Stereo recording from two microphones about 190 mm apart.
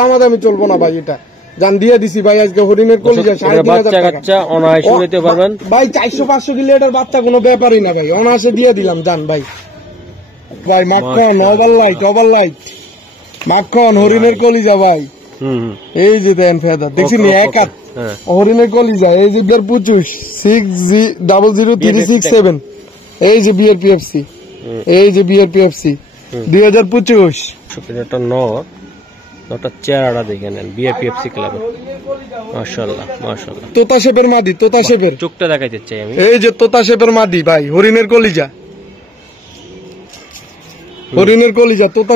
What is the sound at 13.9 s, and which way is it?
A man's voice, 55° left (ahead or behind).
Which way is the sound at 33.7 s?
55° left (ahead or behind).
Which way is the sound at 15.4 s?
10° right (ahead or behind).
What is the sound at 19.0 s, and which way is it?
A man's voice, 35° left (ahead or behind).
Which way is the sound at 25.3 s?
50° left (ahead or behind).